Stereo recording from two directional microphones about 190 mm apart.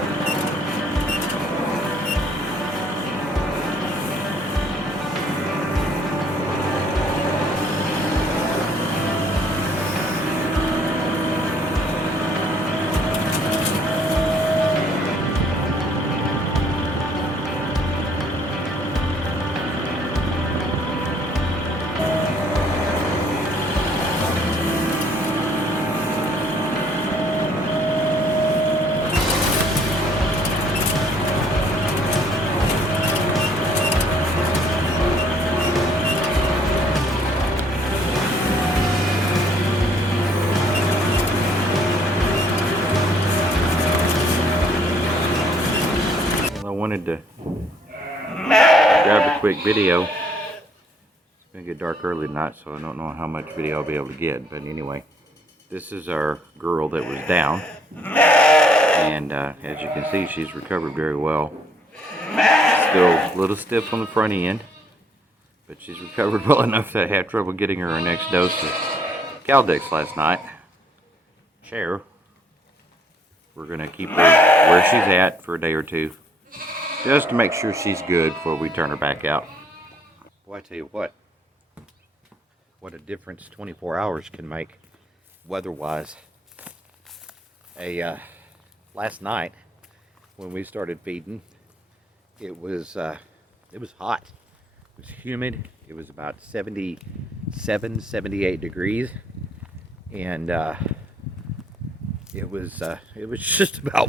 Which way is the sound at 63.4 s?
10° right (ahead or behind).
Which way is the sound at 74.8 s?
10° right (ahead or behind).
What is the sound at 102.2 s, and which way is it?
Speech, 10° right (ahead or behind).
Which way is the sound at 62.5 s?
Centre (ahead or behind).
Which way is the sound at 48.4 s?
Centre (ahead or behind).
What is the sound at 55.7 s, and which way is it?
Speech, 10° right (ahead or behind).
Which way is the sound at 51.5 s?
5° right (ahead or behind).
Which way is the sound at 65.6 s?
10° right (ahead or behind).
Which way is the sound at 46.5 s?
5° right (ahead or behind).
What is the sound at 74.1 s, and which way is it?
Speech, 10° left (ahead or behind).